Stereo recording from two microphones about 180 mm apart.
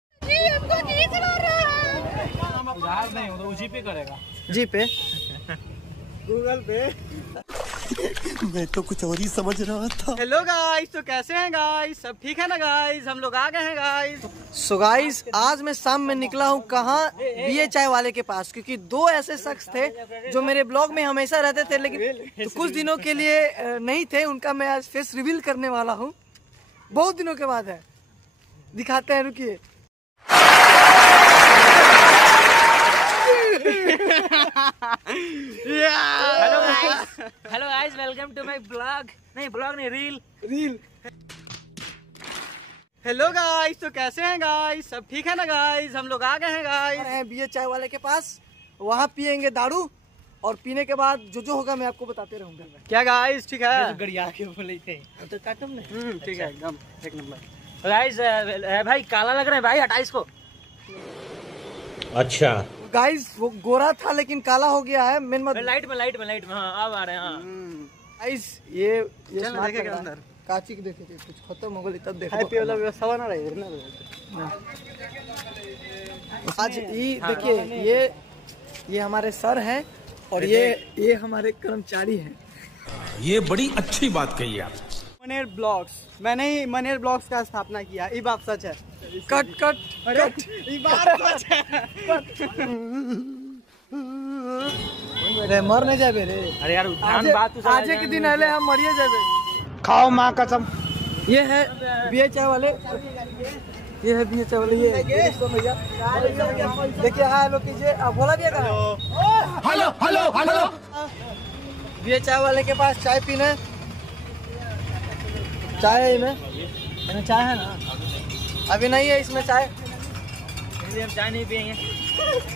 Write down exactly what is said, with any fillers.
जी हमको खींच रहा है। उधार नहीं हो तो जी पे करेगा। जी पे गूगल पे। मैं तो कुछ और ही समझ रहा था। हेलो गाइस, तो कैसे हैं गाइस? सब ठीक है ना गाइस? हम लोग आ गए हैं गाइस। सो गाइस, आज मैं शाम में निकला हूँ कहाँ? बीए चाय वाले के पास, क्योंकि दो ऐसे शख्स थे जो मेरे ब्लॉग में हमेशा रहते थे लेकिन तो कुछ दिनों के लिए नहीं थे। उनका मैं आज फेस रिवील करने वाला हूँ, बहुत दिनों के बाद है। दिखाते हैं, रुकिए। Hello guys, hello guys, welcome to my blog. नहीं ब्लॉग नहीं, रील रील। हेलो गाइस, तो कैसे हैं गाइस? सब ठीक है ना गाइस? हम लोग आ गए हैं गाइस बीए चाय वाले के पास। वहाँ पियेंगे दारू और पीने के बाद जो जो होगा मैं आपको बताते रहूंगा। क्या गाइस, ठीक है? गड़िया के बोले थे तो काटम नहीं। ठीक है, एकदम एक नंबर। गाइस भाई काला लग रहा है भाई, हटा इसको। अच्छा गाइस, वो गोरा था लेकिन काला हो गया है। मेन मत लाइट में लाइट में लाइट में हाँ अब आ रहे हैं। हाँ गाइस, ये ये अंदर काची के देखे थे, कुछ खत्म हो गई तब देखो। हैप्पी वाला व्यवस्था ना रही ना आज। ये देखिए, ये ये हमारे सर हैं और ये ये हमारे कर्मचारी हैं। ये बड़ी अच्छी बात कही आप। मनेर ब्लॉग्स, मैंने ही मनेर ब्लॉग्स का स्थापना किया। ये बात सच है। कट कट कट, ये बात सच है। मर नहीं जाए रे। अरे यार बात आज के दिन अले हम मरिए जाए। खाओ माँ कसम। ये है बीए चाय वाले, ये है बीए चाय वाले। ये देखिए, हाँ हेलो कीजिए। आप बोला दिया था हेलो हेलो हेलो। बीए चाय वाले के पास चाय पीने, चाय है इनमें, चाय है ना? अभी नहीं है इसमें चाय, इसलिए हम चाय नहीं पियेंगे।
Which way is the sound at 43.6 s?
5° right (ahead or behind).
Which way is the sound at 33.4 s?
45° right (ahead or behind).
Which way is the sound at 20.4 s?
10° right (ahead or behind).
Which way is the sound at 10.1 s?
20° left (ahead or behind).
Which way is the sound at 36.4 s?
10° left (ahead or behind).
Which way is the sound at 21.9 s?
50° left (ahead or behind).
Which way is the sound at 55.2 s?
40° right (ahead or behind).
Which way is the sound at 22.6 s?
Centre (ahead or behind).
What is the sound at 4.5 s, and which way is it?
A man's voice, 15° left (ahead or behind).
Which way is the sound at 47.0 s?
20° right (ahead or behind).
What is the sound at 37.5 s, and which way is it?
Speech, 30° left (ahead or behind).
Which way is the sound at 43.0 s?
20° left (ahead or behind).